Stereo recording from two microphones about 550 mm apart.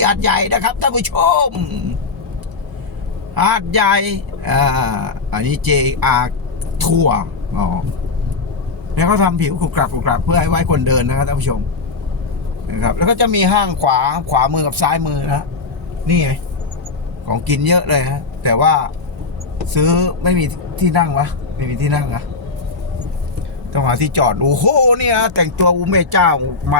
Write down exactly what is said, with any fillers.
หาดใหญ่นะครับท่านผู้ชมหาดใหญ่อ่าอันนี้ เจ อาร์ ทัวร์อ๋อแล้วเขาทำผิวขรุขระขรุขระเพื่อให้ไว้คนเดินนะครับท่านผู้ชมนะครับแล้วก็จะมีห้างขวาขวามือกับซ้ายมือนะนี่ไงของกินเยอะเลยฮะแต่ว่าซื้อไม่มีที่นั่งวะไม่มีที่นั่งอะต้องหาที่จอดโอ้โหนี่นะแต่งตัวอุเมเจ้ามา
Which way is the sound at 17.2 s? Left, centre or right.
Right.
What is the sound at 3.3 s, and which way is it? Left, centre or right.
Speech, right.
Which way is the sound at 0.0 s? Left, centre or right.
Right.